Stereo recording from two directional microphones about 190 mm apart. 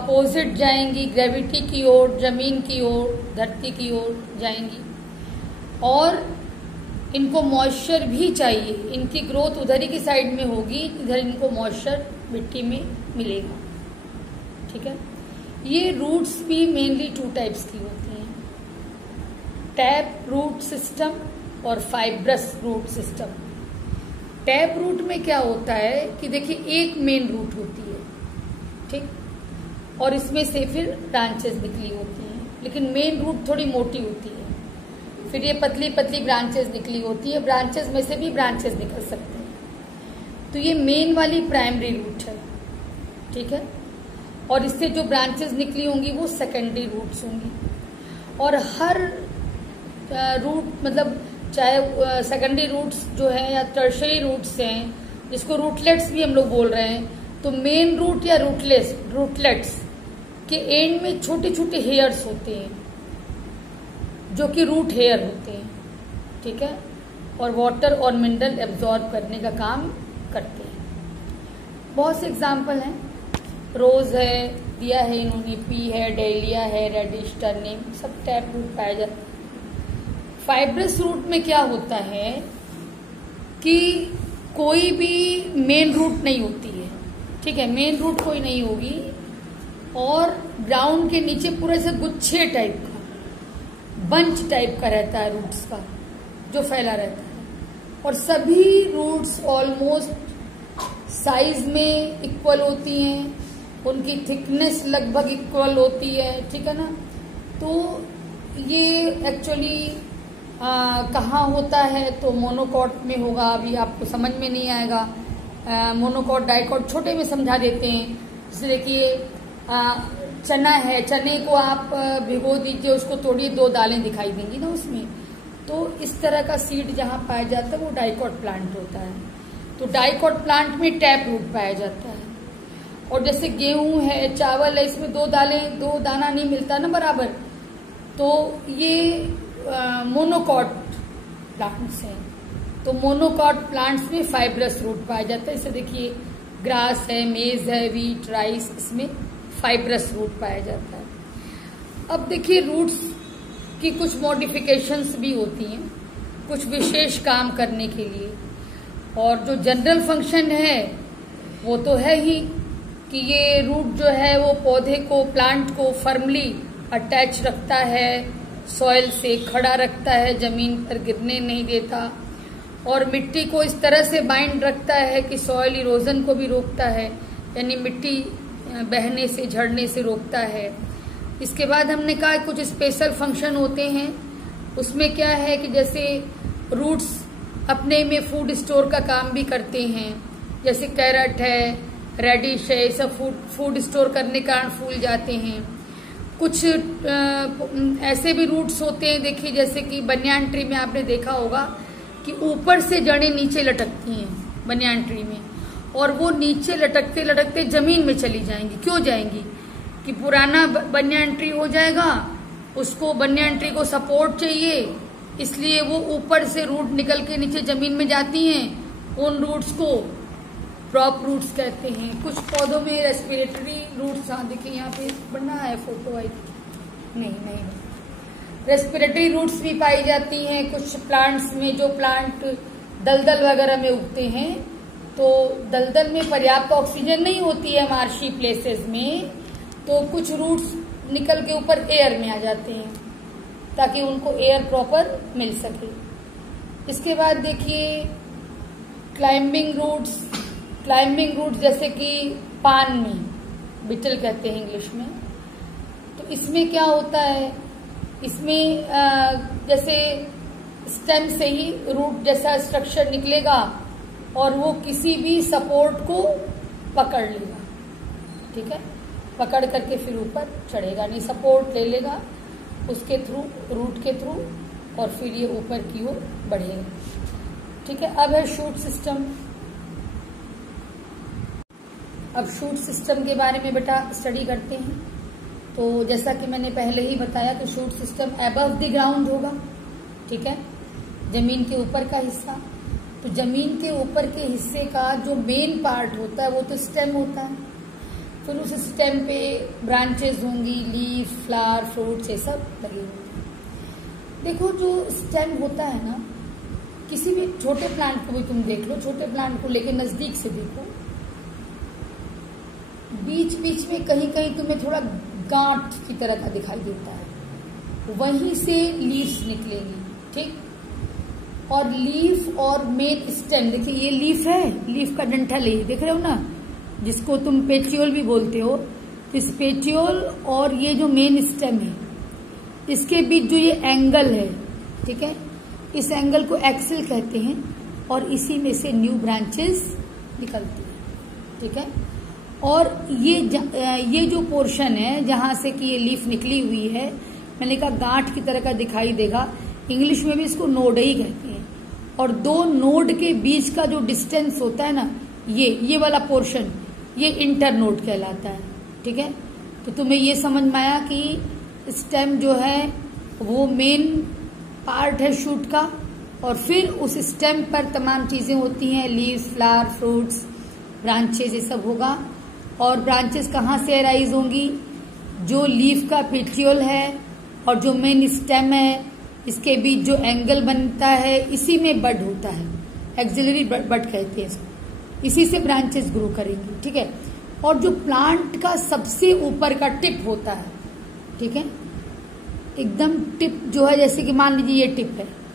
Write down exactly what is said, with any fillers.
Opposite जाएंगी, gravity की ओर, जमीन की ओर, धरती की ओर जाएंगी। और इनको मॉइस्चर भी चाहिए, इनकी ग्रोथ उधर ही की साइड में होगी, इधर इनको मॉइस्चर मिट्टी में मिलेगा। ठीक है। ये रूट्स भी मेनली टू टाइप्स की होती हैं, टैप रूट सिस्टम और fibrous root system. Tap root में क्या होता है कि देखिए एक मेन रूट होती है, ठीक, और इसमें से फिर ब्रांचेस निकली होती हैं, लेकिन मेन रूट थोड़ी मोटी होती है, फिर ये पतली पतली ब्रांचेस निकली होती है, ब्रांचेस में से भी ब्रांचेस निकल सकते हैं। तो ये मेन वाली प्राइमरी रूट है, ठीक है, और इससे जो ब्रांचेस निकली होंगी वो सेकेंडरी रूट्स होंगी। और हर रूट मतलब चाहे सेकेंडरी रूट्स जो है या टर्शरी रूट्स हैं, जिसको रूटलेट्स भी हम लोग बोल रहे हैं, तो मेन रूट या रूटलेस रूटलेट्स के एंड में छोटे छोटे हेयर्स होते हैं जो कि रूट हेयर होते हैं, ठीक है, और वाटर और मिनरल एब्जॉर्ब करने का काम करते हैं। बहुत से एग्जाम्पल हैं, रोज है, दिया है इन्होंने, पी है, डेलिया है, रेडिश, टर्निप, सब टैप रूट पाए जाते हैं। फाइब्रस रूट में क्या होता है कि कोई भी मेन रूट नहीं होती है, ठीक है, मेन रूट कोई नहीं होगी, और ग्राउंड के नीचे पूरे से गुच्छे टाइप का, बंच टाइप का रहता है रूट्स का, जो फैला रहता है। और सभी रूट्स ऑलमोस्ट साइज में इक्वल होती हैं, उनकी थिकनेस लगभग इक्वल होती है, ठीक है ना। तो ये एक्चुअली कहाँ होता है, तो मोनोकॉट में होगा। अभी आपको समझ में नहीं आएगा, मोनोकॉट डाइकॉट छोटे में समझा देते हैं। जैसे देखिए चना है, चने को आप भिगो दीजिए, उसको तोड़िए, दो दालें दिखाई देंगी ना उसमें। तो इस तरह का सीड जहाँ पाया जाता है वो डाइकॉट प्लांट होता है। तो डाइकॉट प्लांट में टैप रूट पाया जाता है। और जैसे गेहूं है, चावल है, इसमें दो दालें, दो दाना नहीं मिलता ना बराबर, तो ये मोनोकॉट प्लांट्स हैं। तो मोनोकॉट प्लांट्स में फाइब्रस रूट पाया जाता है। इसे देखिए ग्रास है, मेज है, वीट, राइस, इसमें फाइब्रस रूट पाया जाता है। अब देखिए रूट्स की कुछ मॉडिफिकेशंस भी होती हैं कुछ विशेष काम करने के लिए, और जो जनरल फंक्शन है वो तो है ही कि ये रूट जो है वो पौधे को, प्लांट को फर्मली अटैच रखता है, सॉइल से खड़ा रखता है, जमीन पर गिरने नहीं देता, और मिट्टी को इस तरह से बाइंड रखता है कि सॉइल इरोजन को भी रोकता है, यानी मिट्टी बहने से, झड़ने से रोकता है। इसके बाद हमने कहा कुछ स्पेशल फंक्शन होते हैं, उसमें क्या है कि जैसे रूट्स अपने में फूड स्टोर का काम भी करते हैं, जैसे कैरेट है, रेडिश है, ये सब फूड फूड स्टोर करने के कारण फूल जाते हैं। कुछ आ, ऐसे भी रूट्स होते हैं, देखिए जैसे कि बनियान ट्री में आपने देखा होगा कि ऊपर से जड़ें नीचे लटकती हैं बनियान ट्री में, और वो नीचे लटकते लटकते जमीन में चली जाएंगी। क्यों जाएंगी? कि पुराना बनियान ट्री हो जाएगा, उसको बनियान ट्री को सपोर्ट चाहिए, इसलिए वो ऊपर से रूट निकल के नीचे जमीन में जाती हैं। उन रूट्स को प्रॉप रूट्स कहते हैं। कुछ पौधों में रेस्पिरेटरी रूट्स, हाँ देखिए यहाँ पे बना है फोटो, आई नहीं नहीं रेस्पिरेटरी रूट्स भी पाई जाती हैं कुछ प्लांट्स में। जो प्लांट दलदल वगैरह में उगते हैं, तो दलदल में पर्याप्त ऑक्सीजन नहीं होती है मार्शी प्लेसेस में, तो कुछ रूट्स निकल के ऊपर एयर में आ जाते हैं ताकि उनको एयर प्रॉपर मिल सके। इसके बाद देखिए क्लाइंबिंग रूट्स। क्लाइंबिंग रूट्स जैसे कि पान में, बिटल कहते हैं इंग्लिश में, तो इसमें क्या होता है, इसमें जैसे स्टेम से ही रूट जैसा स्ट्रक्चर निकलेगा और वो किसी भी सपोर्ट को पकड़ लेगा, ठीक है, पकड़ करके फिर ऊपर चढ़ेगा, नहीं सपोर्ट ले लेगा उसके थ्रू, रूट के थ्रू, और फिर ये ऊपर की ओर बढ़ेगा, ठीक है। अब है शूट सिस्टम। अब शूट सिस्टम के बारे में बेटा स्टडी करते हैं। तो जैसा कि मैंने पहले ही बताया कि shoot system above the ground होगा, ठीक है, जमीन के ऊपर का हिस्सा। तो जमीन के ऊपर के हिस्से का जो मेन पार्ट होता है वो तो स्टेम होता है, फिर उस स्टेम पे ब्रांचेस होंगी, लीफ, फ्लावर, फ्रूट्स, ये सब लगे होंगे। देखो जो स्टेम होता है ना, किसी भी छोटे प्लांट को भी तुम देख लो, छोटे प्लांट को लेके नजदीक से देखो, बीच बीच में कहीं कहीं तुम्हें थोड़ा गांठ की तरह का दिखाई देता है, वहीं से लीव्स निकलेंगी, ठीक। और लीफ और मेन स्टेम, देखिए ये लीफ है, लीफ का डंठल है, देख रहे हो ना, जिसको तुम पेटियोल भी बोलते हो। तो इस पेटियोल और ये जो मेन स्टेम है, इसके बीच जो ये एंगल है, ठीक है, इस एंगल को एक्सिल कहते हैं, और इसी में से न्यू ब्रांचेस निकलती है, ठीक है। और ये ये जो पोर्शन है जहां से कि ये लीफ निकली हुई है, मैंने कहा गांठ की तरह का दिखाई देगा, इंग्लिश में भी इसको नोड ही कहते हैं। और दो नोड के बीच का जो डिस्टेंस होता है ना, ये ये वाला पोर्शन, ये इंटर नोड कहलाता है, ठीक है। तो तुम्हें ये समझ में आया कि स्टेम जो है वो मेन पार्ट है शूट का, और फिर उस स्टेम पर तमाम चीजें होती हैं, लीव्स, फ्लावर, फ्रूट्स, ब्रांचेस, ये सब होगा। और ब्रांचेस कहाँ से अराइज होंगी? जो लीफ का पेटियोल है और जो मेन स्टेम है, इसके बीच जो एंगल बनता है, इसी में बड होता है, एक्सिलरी बड कहते हैं इसको, इसी से ब्रांचेस ग्रो करेंगी, ठीक है। और जो प्लांट का सबसे ऊपर का टिप होता है, ठीक है, एकदम टिप जो है, जैसे कि मान लीजिए ये टिप है,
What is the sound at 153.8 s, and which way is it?
A woman's voice, 5° right (ahead or behind).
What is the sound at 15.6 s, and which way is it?
A woman's voice, 5° left (ahead or behind).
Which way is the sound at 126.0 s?
5° right (ahead or behind).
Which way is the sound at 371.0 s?
10° right (ahead or behind).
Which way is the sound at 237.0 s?
40° right (ahead or behind).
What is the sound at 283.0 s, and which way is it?
A woman's voice, 15° right (ahead or behind).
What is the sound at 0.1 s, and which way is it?
A woman's voice, centre (ahead or behind).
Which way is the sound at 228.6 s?
10° right (ahead or behind).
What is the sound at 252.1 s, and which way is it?
A woman's voice, 10° right (ahead or behind).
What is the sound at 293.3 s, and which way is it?
A woman's voice, 15° right (ahead or behind).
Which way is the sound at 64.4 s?
Centre (ahead or behind).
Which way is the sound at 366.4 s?
15° right (ahead or behind).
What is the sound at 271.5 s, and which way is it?
A woman's voice, 5° right (ahead or behind).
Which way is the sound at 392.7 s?
15° right (ahead or behind).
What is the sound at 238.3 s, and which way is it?
A woman's voice, 35° right (ahead or behind).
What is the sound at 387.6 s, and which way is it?
A woman's voice, 15° right (ahead or behind).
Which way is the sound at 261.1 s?
10° right (ahead or behind).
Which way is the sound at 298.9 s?
20° right (ahead or behind).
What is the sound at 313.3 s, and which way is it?
A woman's voice, 20° right (ahead or behind).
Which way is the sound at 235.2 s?
10° right (ahead or behind).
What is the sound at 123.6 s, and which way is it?
A woman's voice, 5° right (ahead or behind).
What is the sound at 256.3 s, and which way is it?
A woman's voice, 10° right (ahead or behind).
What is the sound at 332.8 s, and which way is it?
A woman's voice, 10° right (ahead or behind).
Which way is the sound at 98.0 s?
10° right (ahead or behind).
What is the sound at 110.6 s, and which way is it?
A woman's voice, 15° right (ahead or behind).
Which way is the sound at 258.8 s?
10° right (ahead or behind).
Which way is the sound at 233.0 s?
10° right (ahead or behind).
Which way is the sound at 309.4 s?
20° right (ahead or behind).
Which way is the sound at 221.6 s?
10° right (ahead or behind).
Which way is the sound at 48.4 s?
Centre (ahead or behind).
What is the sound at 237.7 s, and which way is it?
Speech, 10° right (ahead or behind).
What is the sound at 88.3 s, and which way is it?
A woman's voice, 5° right (ahead or behind).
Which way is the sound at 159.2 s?
5° right (ahead or behind).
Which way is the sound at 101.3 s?
15° left (ahead or behind).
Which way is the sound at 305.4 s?
20° right (ahead or behind).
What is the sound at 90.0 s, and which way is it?
A woman's voice, 5° right (ahead or behind).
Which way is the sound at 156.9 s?
Centre (ahead or behind).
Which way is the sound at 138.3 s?
10° right (ahead or behind).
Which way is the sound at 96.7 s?
10° right (ahead or behind).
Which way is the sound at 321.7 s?
20° right (ahead or behind).